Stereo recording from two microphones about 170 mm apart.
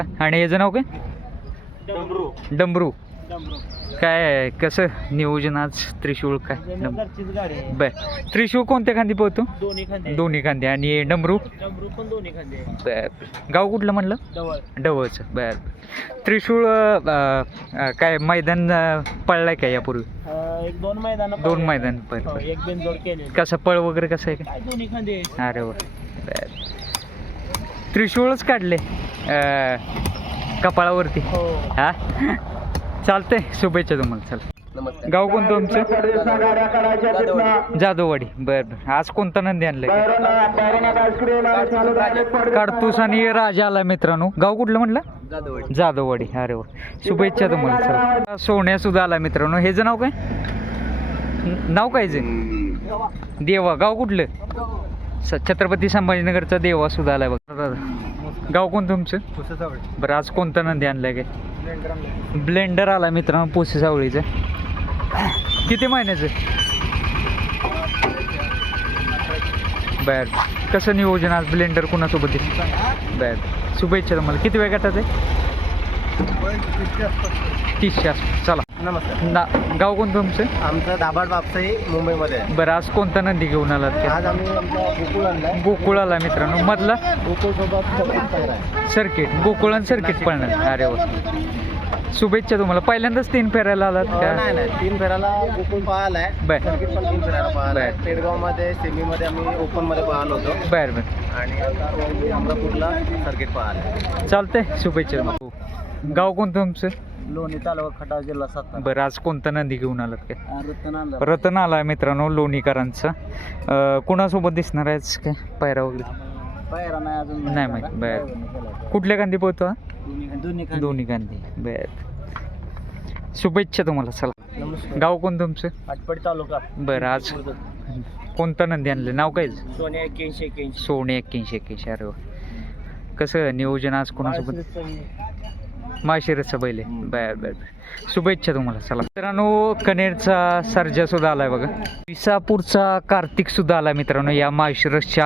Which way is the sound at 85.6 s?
10° left (ahead or behind).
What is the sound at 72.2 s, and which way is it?
Speech, 60° left (ahead or behind).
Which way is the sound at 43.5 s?
30° left (ahead or behind).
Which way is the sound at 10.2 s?
10° left (ahead or behind).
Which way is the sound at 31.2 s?
40° left (ahead or behind).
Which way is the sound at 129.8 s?
90° left.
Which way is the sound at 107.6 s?
25° left (ahead or behind).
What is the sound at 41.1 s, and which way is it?
A man's voice, 60° right (ahead or behind).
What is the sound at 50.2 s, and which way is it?
Vehicle, 50° right (ahead or behind).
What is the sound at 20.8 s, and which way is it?
A man's voice, 25° left (ahead or behind).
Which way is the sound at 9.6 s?
90° left.